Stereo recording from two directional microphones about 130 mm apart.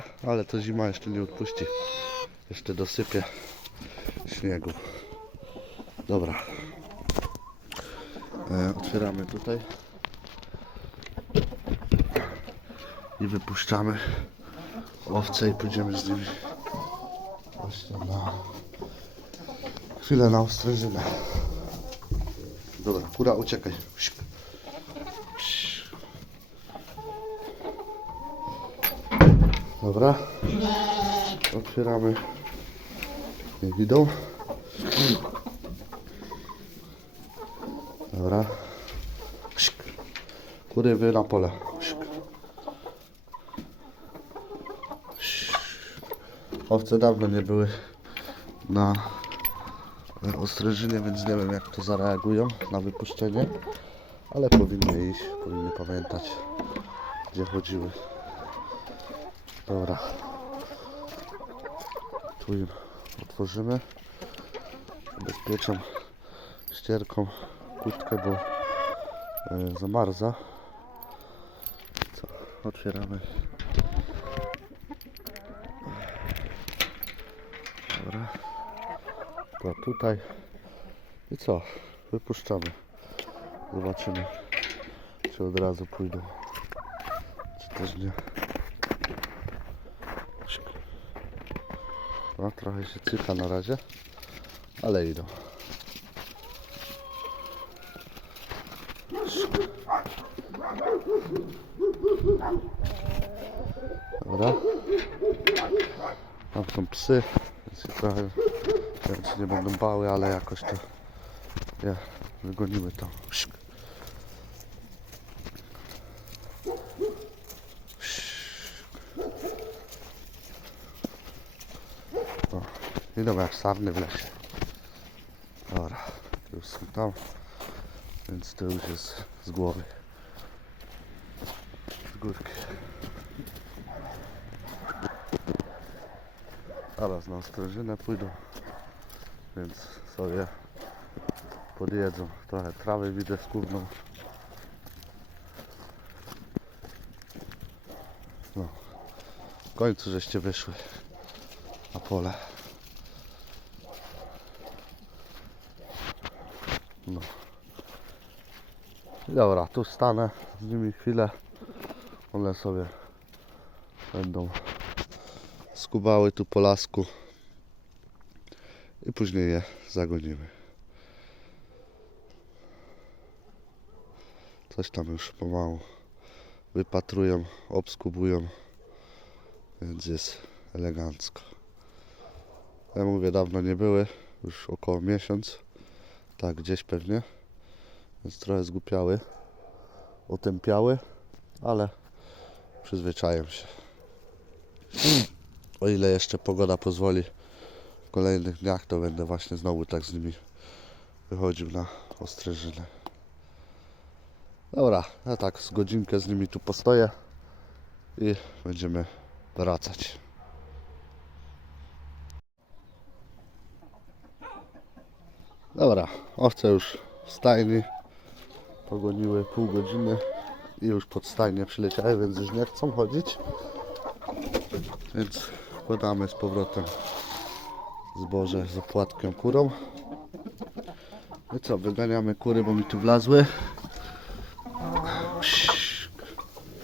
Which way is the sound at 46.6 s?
30° right (ahead or behind).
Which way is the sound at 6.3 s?
15° left (ahead or behind).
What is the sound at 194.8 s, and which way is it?
Sneeze, 5° left (ahead or behind).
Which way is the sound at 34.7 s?
15° right (ahead or behind).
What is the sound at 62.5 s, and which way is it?
Speech, 10° right (ahead or behind).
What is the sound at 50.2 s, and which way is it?
Speech, 5° right (ahead or behind).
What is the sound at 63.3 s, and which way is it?
Speech, 30° right (ahead or behind).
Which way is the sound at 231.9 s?
Centre (ahead or behind).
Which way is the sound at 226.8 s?
55° right (ahead or behind).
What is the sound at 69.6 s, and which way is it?
Speech, 15° right (ahead or behind).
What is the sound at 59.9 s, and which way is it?
Speech, 25° right (ahead or behind).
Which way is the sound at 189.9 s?
25° right (ahead or behind).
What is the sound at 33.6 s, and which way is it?
Speech, 30° right (ahead or behind).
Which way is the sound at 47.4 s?
10° right (ahead or behind).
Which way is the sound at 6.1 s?
30° left (ahead or behind).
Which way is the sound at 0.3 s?
Centre (ahead or behind).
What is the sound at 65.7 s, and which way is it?
Speech, 10° right (ahead or behind).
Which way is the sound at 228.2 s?
Centre (ahead or behind).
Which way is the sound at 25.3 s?
15° right (ahead or behind).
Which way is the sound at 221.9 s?
25° right (ahead or behind).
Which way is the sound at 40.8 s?
10° right (ahead or behind).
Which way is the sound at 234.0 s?
Centre (ahead or behind).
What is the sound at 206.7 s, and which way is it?
Speech, 25° right (ahead or behind).